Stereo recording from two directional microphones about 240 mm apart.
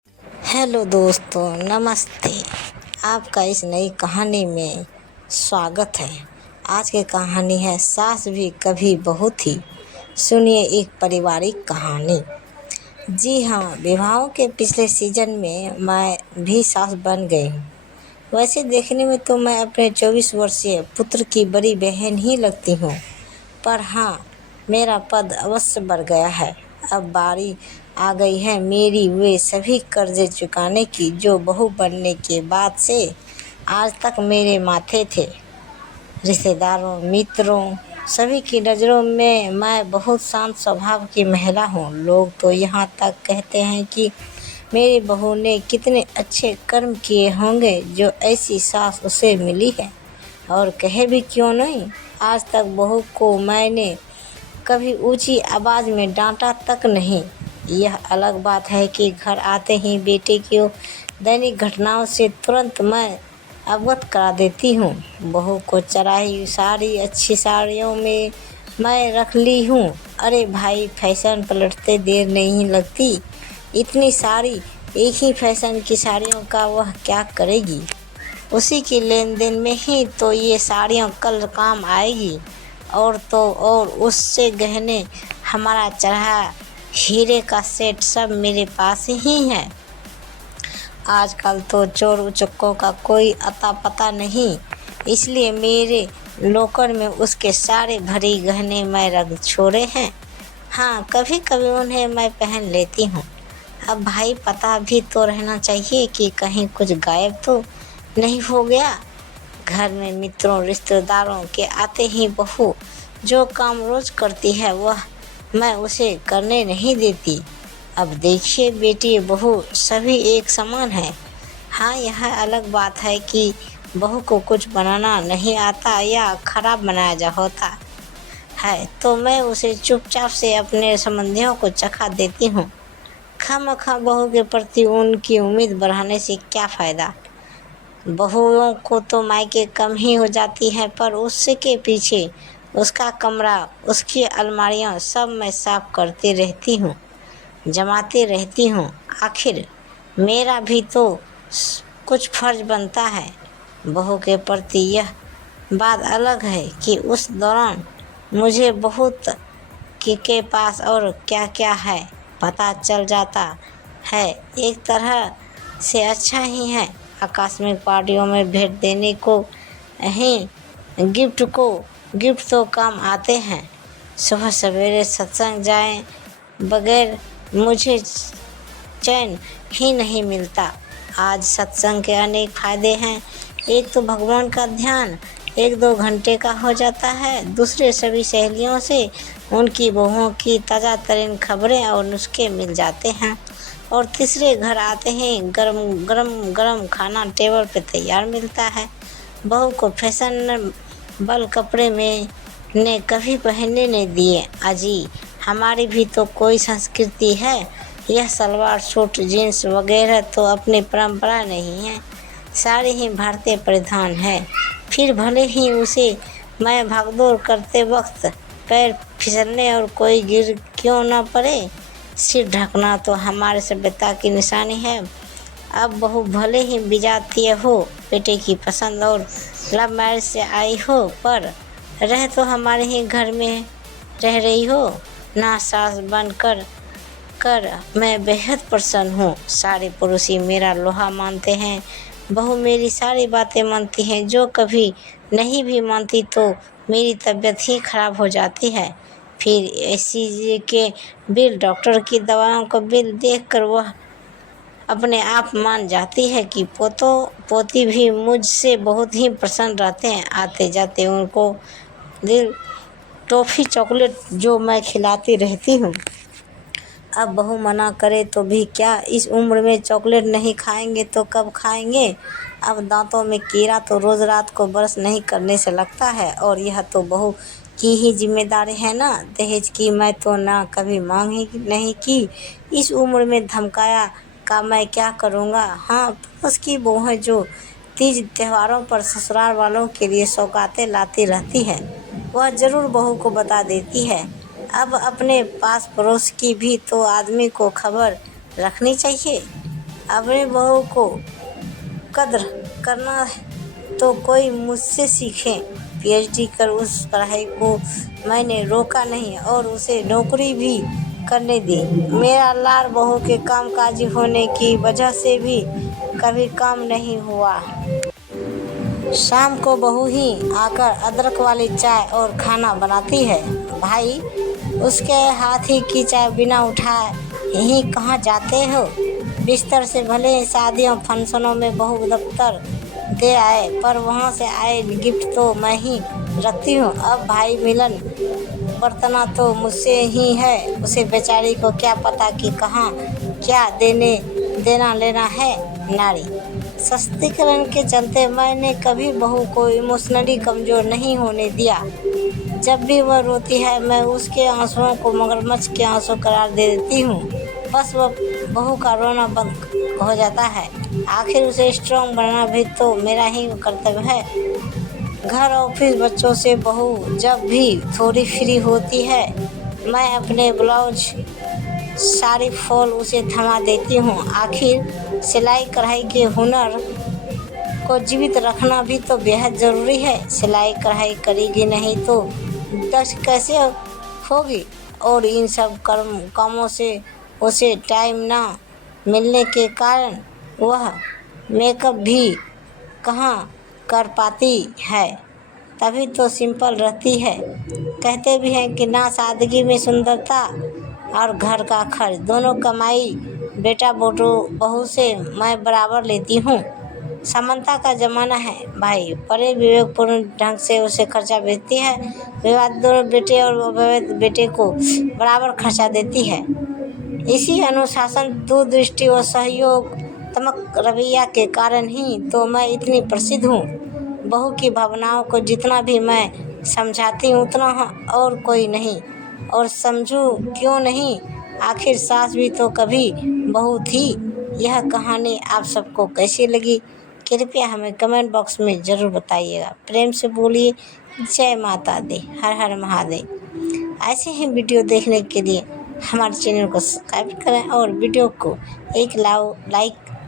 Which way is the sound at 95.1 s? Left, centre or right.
Left.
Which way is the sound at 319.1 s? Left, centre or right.
Left.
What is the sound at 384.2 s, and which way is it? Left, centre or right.
A woman's voice, left.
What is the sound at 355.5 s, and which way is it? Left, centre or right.
Speech, left.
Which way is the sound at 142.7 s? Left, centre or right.
Left.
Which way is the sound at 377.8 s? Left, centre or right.
Left.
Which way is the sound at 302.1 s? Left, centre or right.
Left.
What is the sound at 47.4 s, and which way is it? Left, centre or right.
Speech, left.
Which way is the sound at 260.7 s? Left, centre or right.
Left.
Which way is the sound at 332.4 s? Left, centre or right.
Left.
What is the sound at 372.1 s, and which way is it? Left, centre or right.
Speech, left.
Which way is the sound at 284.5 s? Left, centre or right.
Left.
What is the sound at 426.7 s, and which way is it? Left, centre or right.
Speech, left.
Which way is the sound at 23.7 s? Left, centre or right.
Left.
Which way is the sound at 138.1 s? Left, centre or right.
Left.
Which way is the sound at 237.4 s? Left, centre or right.
Left.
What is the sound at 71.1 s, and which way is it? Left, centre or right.
A woman's voice, left.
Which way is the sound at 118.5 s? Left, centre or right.
Left.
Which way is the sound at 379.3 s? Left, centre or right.
Left.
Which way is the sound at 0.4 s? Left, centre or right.
Left.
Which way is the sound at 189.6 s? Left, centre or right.
Left.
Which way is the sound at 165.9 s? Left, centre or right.
Left.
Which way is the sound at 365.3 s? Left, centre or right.
Left.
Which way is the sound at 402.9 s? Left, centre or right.
Left.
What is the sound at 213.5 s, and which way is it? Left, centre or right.
A woman's voice, left.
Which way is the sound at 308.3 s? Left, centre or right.
Left.